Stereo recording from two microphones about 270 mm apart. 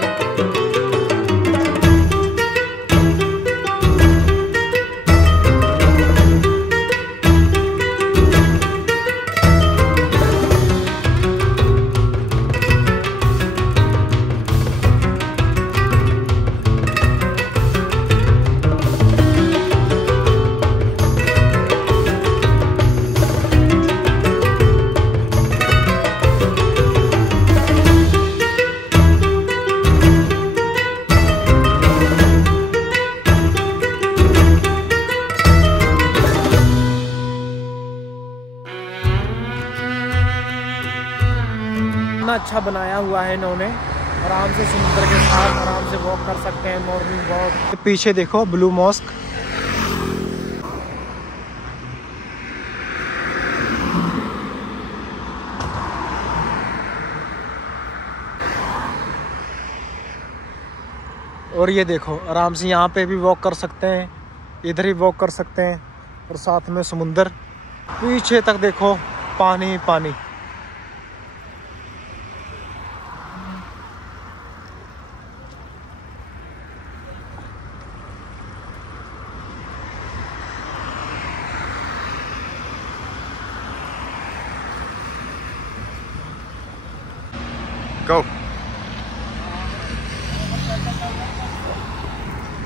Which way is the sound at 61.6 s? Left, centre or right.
Centre.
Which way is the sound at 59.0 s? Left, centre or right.
Right.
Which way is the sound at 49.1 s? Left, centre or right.
Left.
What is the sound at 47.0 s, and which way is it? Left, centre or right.
Speech, right.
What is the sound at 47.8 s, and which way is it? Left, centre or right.
Speech, centre.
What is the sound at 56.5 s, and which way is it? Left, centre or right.
Vehicle, left.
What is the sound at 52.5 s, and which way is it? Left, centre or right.
Vehicle, left.